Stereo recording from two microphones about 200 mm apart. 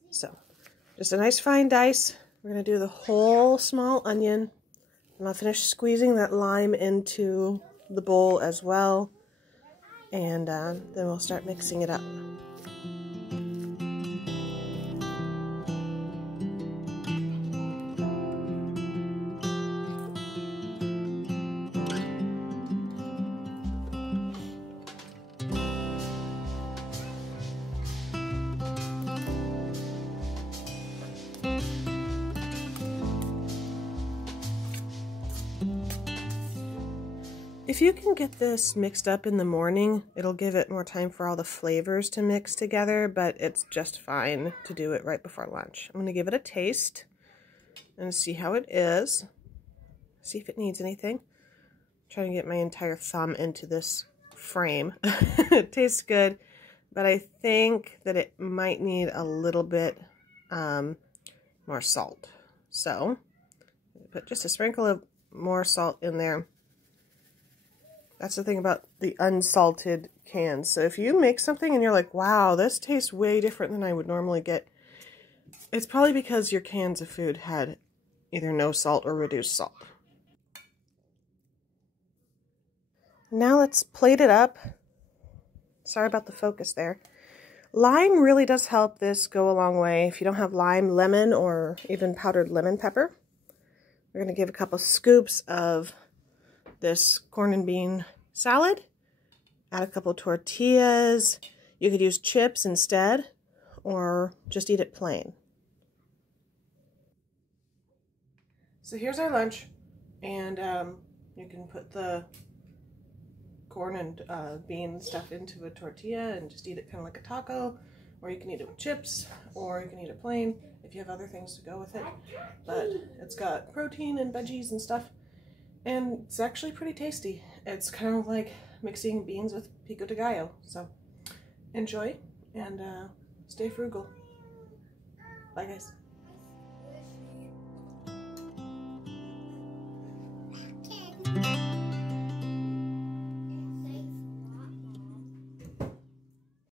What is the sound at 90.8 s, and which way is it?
Speech, 10° left (ahead or behind).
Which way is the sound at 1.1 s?
5° left (ahead or behind).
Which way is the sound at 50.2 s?
10° left (ahead or behind).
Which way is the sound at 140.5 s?
35° right (ahead or behind).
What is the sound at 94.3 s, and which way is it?
A woman's voice, 10° right (ahead or behind).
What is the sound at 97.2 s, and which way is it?
A woman's voice, 5° left (ahead or behind).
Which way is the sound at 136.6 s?
Centre (ahead or behind).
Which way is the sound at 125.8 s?
Centre (ahead or behind).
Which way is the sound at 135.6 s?
Centre (ahead or behind).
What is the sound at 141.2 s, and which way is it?
Music, centre (ahead or behind).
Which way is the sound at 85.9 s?
5° right (ahead or behind).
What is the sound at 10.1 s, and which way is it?
Music, 10° left (ahead or behind).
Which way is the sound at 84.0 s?
Centre (ahead or behind).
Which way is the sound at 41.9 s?
15° left (ahead or behind).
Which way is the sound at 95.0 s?
10° left (ahead or behind).